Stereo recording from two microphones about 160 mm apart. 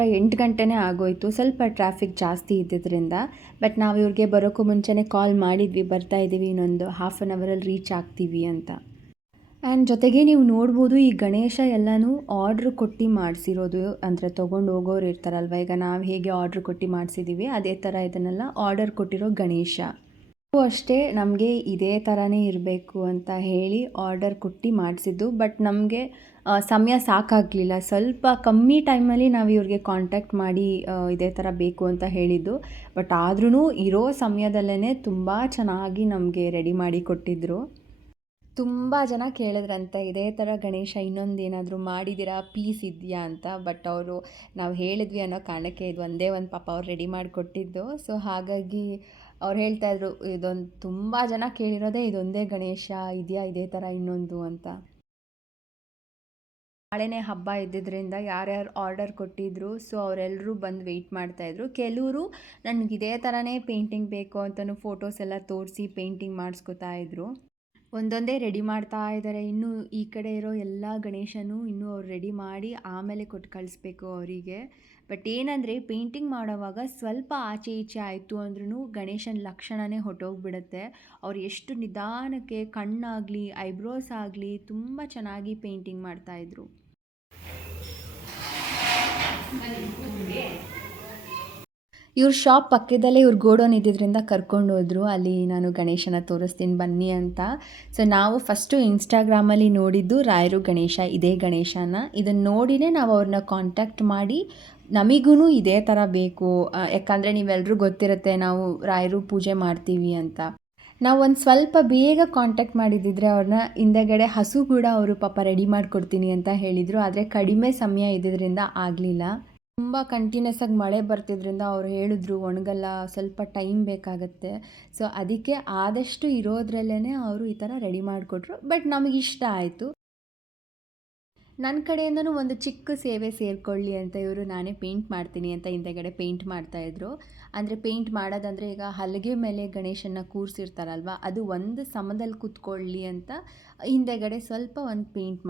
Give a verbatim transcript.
ಎಂಟು ಗಂಟೆನೇ ಆಗೋಯಿತು. ಸ್ವಲ್ಪ ಟ್ರಾಫಿಕ್ ಜಾಸ್ತಿ ಇದ್ದಿದ್ದರಿಂದ. ಬಟ್ ನಾವು ಇವ್ರಿಗೆ ಬರೋಕ್ಕೂ ಮುಂಚೆನೇ ಕಾಲ್ ಮಾಡಿದ್ವಿ, ಬರ್ತಾ ಇದ್ದೀವಿ, ಇನ್ನೊಂದು ಹಾಫ್ ಆನ್ ಅವರಲ್ಲಿ ರೀಚ್ ಆಗ್ತೀವಿ ಅಂತ. ಆ್ಯಂಡ್ ಜೊತೆಗೆ ನೀವು ನೋಡ್ಬೋದು ಈ ಗಣೇಶ ಎಲ್ಲನೂ ಆರ್ಡ್ರ್ ಕೊಟ್ಟು ಮಾಡಿಸಿರೋದು. ಅಂದರೆ ತೊಗೊಂಡು ಹೋಗೋರು ಇರ್ತಾರಲ್ವ, ಈಗ ನಾವು ಹೇಗೆ ಆರ್ಡ್ರ್ ಕೊಟ್ಟು ಮಾಡಿಸಿದ್ದೀವಿ ಅದೇ ಥರ ಇದನ್ನೆಲ್ಲ ಆರ್ಡರ್ ಕೊಟ್ಟಿರೋ ಗಣೇಶ ಅಷ್ಟೇ. ನಮಗೆ ಇದೇ ಥರನೇ ಇರಬೇಕು ಅಂತ ಹೇಳಿ ಆರ್ಡರ್ ಕೊಟ್ಟು ಮಾಡಿಸಿದ್ದು. ಬಟ್ ನಮಗೆ ಸಮಯ ಸಾಕಾಗಲಿಲ್ಲ. ಸ್ವಲ್ಪ ಕಮ್ಮಿ ಟೈಮಲ್ಲಿ ನಾವು ಇವ್ರಿಗೆ ಕಾಂಟ್ಯಾಕ್ಟ್ ಮಾಡಿ ಇದೇ ಥರ ಬೇಕು ಅಂತ ಹೇಳಿದ್ದು. ಬಟ್ ಆದ್ರೂ ಇರೋ ಸಮಯದಲ್ಲೇ ತುಂಬ ಚೆನ್ನಾಗಿ ನಮಗೆ ರೆಡಿ ಮಾಡಿ ಕೊಟ್ಟಿದ್ದರು. ತುಂಬ ಜನ ಕೇಳಿದ್ರಂತೆ ಇದೇ ಥರ ಗಣೇಶ ಇನ್ನೊಂದು ಏನಾದರೂ ಮಾಡಿದ್ದೀರಾ, ಪೀಸ್ ಇದೆಯಾ ಅಂತ. ಬಟ್ ಅವರು ನಾವು ಹೇಳಿದ್ವಿ ಅನ್ನೋ ಕಾರಣಕ್ಕೆ ಇದು ಒಂದೇ ಒಂದು ಪಾಪ ಅವ್ರು ರೆಡಿ ಮಾಡಿಕೊಟ್ಟಿದ್ದು. ಸೊ ಹಾಗಾಗಿ ಅವ್ರು ಹೇಳ್ತಾಯಿದ್ರು ಇದೊಂದು ತುಂಬ ಜನ ಕೇಳಿರೋದೇ ಇದೊಂದೇ ಗಣೇಶ ಇದೆಯಾ ಇದೇ ಥರ ಇನ್ನೊಂದು ಅಂತ. ನಾಳೆನೇ ಹಬ್ಬ ಇದ್ದಿದ್ದರಿಂದ ಯಾರ್ಯಾರು ಆರ್ಡರ್ ಕೊಟ್ಟಿದ್ರು ಸೊ ಅವರೆಲ್ಲರೂ ಬಂದು ವೆಯ್ಟ್ ಮಾಡ್ತಾಯಿದ್ರು. ಕೆಲವರು ನನಗೆ ಇದೇ ಥರನೇ ಪೇಂಟಿಂಗ್ ಬೇಕು ಅಂತಲೂ ಫೋಟೋಸ್ ಎಲ್ಲ ತೋರಿಸಿ ಪೇಂಟಿಂಗ್ ಮಾಡಿಸ್ಕೊತಾ ಇದ್ರು. ಒಂದೊಂದೇ ರೆಡಿ ಮಾಡ್ತಾ ಇದ್ದಾರೆ. ಇನ್ನೂ ಈ ಕಡೆ ಇರೋ ಎಲ್ಲ ಗಣೇಶನೂ ಇನ್ನೂ ಅವ್ರು ರೆಡಿ ಮಾಡಿ ಆಮೇಲೆ ಕೊಟ್ಟು ಕಳಿಸ್ಬೇಕು ಅವರಿಗೆ. ಬಟ್ ಏನಂದರೆ ಪೇಂಟಿಂಗ್ ಮಾಡೋವಾಗ ಸ್ವಲ್ಪ ಆಚೆ ಈಚೆ ಆಯಿತು ಅಂದ್ರೂ ಗಣೇಶನ ಲಕ್ಷಣವೇ ಹೊಟ್ಟೋಗ್ಬಿಡುತ್ತೆ. ಅವ್ರು ಎಷ್ಟು ನಿಧಾನಕ್ಕೆ ಕಣ್ಣಾಗಲಿ ಐಬ್ರೋಸ್ ಆಗಲಿ ತುಂಬ ಚೆನ್ನಾಗಿ ಪೇಂಟಿಂಗ್ ಮಾಡ್ತಾಯಿದ್ರು. ಇವ್ರ ಶಾಪ್ ಪಕ್ಕದಲ್ಲೇ ಇವ್ರ ಗೋಡೌನ್ ಇದ್ದಿದ್ದರಿಂದ ಕರ್ಕೊಂಡು ಹೋದರು. ಅಲ್ಲಿ ನಾನು ಗಣೇಶನ ತೋರಿಸ್ತೀನಿ ಬನ್ನಿ ಅಂತ. ಸೊ ನಾವು ಫಸ್ಟು ಇನ್ಸ್ಟಾಗ್ರಾಮಲ್ಲಿ ನೋಡಿದ್ದು ರಾಯರು ಗಣೇಶ, ಇದೇ ಗಣೇಶನ. ಇದನ್ನು ನೋಡಿನೇ ನಾವು ಅವ್ರನ್ನ ಕಾಂಟ್ಯಾಕ್ಟ್ ಮಾಡಿ ನಮಗೂ ಇದೇ ಥರ ಬೇಕು, ಯಾಕಂದರೆ ನೀವೆಲ್ಲರೂ ಗೊತ್ತಿರುತ್ತೆ ನಾವು ರಾಯರು ಪೂಜೆ ಮಾಡ್ತೀವಿ ಅಂತ. ನಾವು ಒಂದು ಸ್ವಲ್ಪ ಬೇಗ ಕಾಂಟ್ಯಾಕ್ಟ್ ಮಾಡಿದ್ದಿದ್ರೆ ಅವ್ರನ್ನ ಹಿಂದೆಗಡೆ ಹಸು ಕೂಡ ಅವರು ಪಾಪ ರೆಡಿ ಮಾಡಿಕೊಡ್ತೀನಿ ಅಂತ ಹೇಳಿದರು. ಆದರೆ ಕಡಿಮೆ ಸಮಯ ಇದ್ದಿದ್ದರಿಂದ ಆಗಲಿಲ್ಲ. ತುಂಬ ಕಂಟಿನ್ಯೂಸ್ ಆಗಿ ಮಳೆ ಬರ್ತಿದ್ರಿಂದ ಅವ್ರು ಹೇಳಿದ್ರು ಒಣಗಲ್ಲ, ಸ್ವಲ್ಪ ಟೈಮ್ ಬೇಕಾಗತ್ತೆ. ಸೊ ಅದಕ್ಕೆ ಆದಷ್ಟು ಇರೋದ್ರಲ್ಲೇ ಅವರು ಈ ಥರ ರೆಡಿ ಮಾಡಿಕೊಟ್ರು. ಬಟ್ ನಮಗಿಷ್ಟ ಆಯಿತು. ನನ್ನ ಕಡೆಯಿಂದನೂ ಒಂದು ಚಿಕ್ಕ ಸೇವೆ ಸೇರಿಕೊಳ್ಳಿ ಅಂತ ಇವರು ನಾನೇ ಪೇಂಟ್ ಮಾಡ್ತೀನಿ ಅಂತ ಹಿಂದೆಗಡೆ ಪೇಂಟ್ ಮಾಡ್ತಾಯಿದ್ರು. ಅಂದರೆ ಪೇಂಟ್ ಮಾಡೋದಂದರೆ ಈಗ ಹಲಗೆ ಮೇಲೆ ಗಣೇಶನ ಕೂರಿಸಿರ್ತಾರಲ್ವ, ಅದು ಒಂದು ಸಮದಲ್ಲಿ ಕೂತ್ಕೊಳ್ಳಿ ಅಂತ ಹಿಂದೆಗಡೆ ಸ್ವಲ್ಪ ಒಂದು ಪೇಂಟ್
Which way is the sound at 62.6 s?
15° right (ahead or behind).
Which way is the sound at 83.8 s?
10° right (ahead or behind).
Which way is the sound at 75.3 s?
15° right (ahead or behind).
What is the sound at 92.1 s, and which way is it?
Speech, 25° right (ahead or behind).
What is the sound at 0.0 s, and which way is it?
A woman's voice, 15° right (ahead or behind).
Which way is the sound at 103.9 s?
30° right (ahead or behind).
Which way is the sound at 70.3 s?
20° right (ahead or behind).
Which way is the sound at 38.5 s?
15° right (ahead or behind).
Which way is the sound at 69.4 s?
5° right (ahead or behind).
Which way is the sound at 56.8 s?
15° right (ahead or behind).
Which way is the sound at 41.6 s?
30° right (ahead or behind).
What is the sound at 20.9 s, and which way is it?
Speech, 20° right (ahead or behind).